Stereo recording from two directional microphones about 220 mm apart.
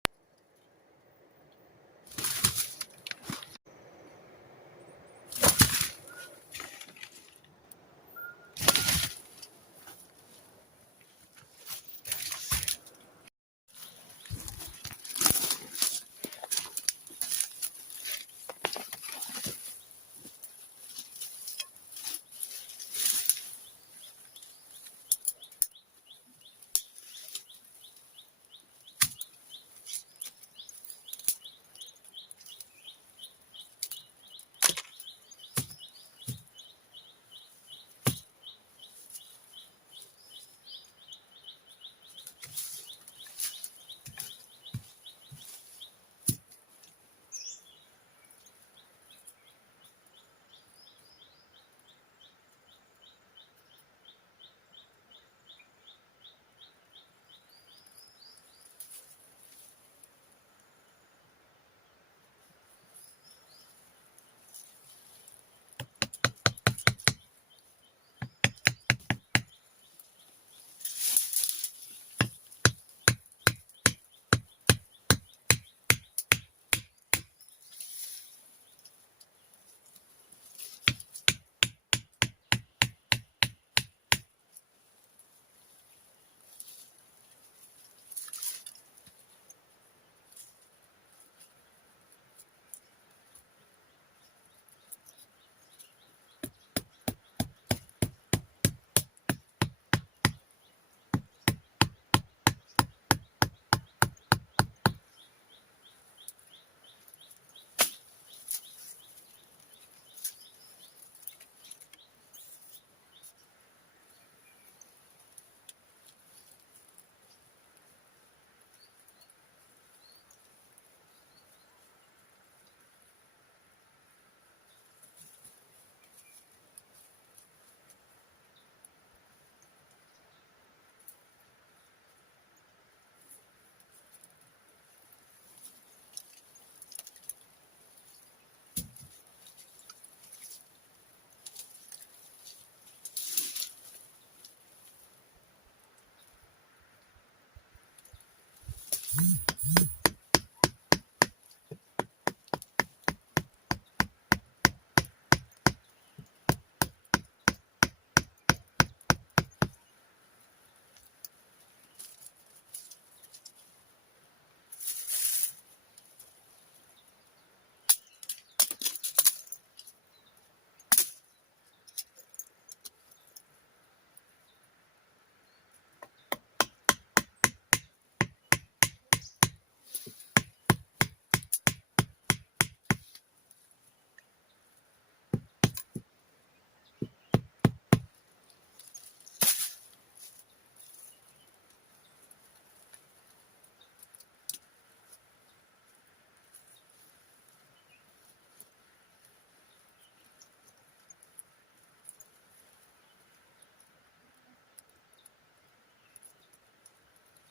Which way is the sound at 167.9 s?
20° left (ahead or behind).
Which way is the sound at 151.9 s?
15° left (ahead or behind).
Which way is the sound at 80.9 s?
5° left (ahead or behind).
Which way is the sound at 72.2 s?
10° left (ahead or behind).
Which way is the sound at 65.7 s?
5° left (ahead or behind).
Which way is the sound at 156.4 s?
15° left (ahead or behind).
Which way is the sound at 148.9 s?
15° left (ahead or behind).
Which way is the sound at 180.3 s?
15° left (ahead or behind).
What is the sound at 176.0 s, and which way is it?
Chop, 15° left (ahead or behind).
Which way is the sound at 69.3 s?
5° left (ahead or behind).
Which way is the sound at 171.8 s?
20° left (ahead or behind).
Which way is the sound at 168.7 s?
30° left (ahead or behind).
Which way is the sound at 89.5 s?
15° left (ahead or behind).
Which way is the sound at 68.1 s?
5° left (ahead or behind).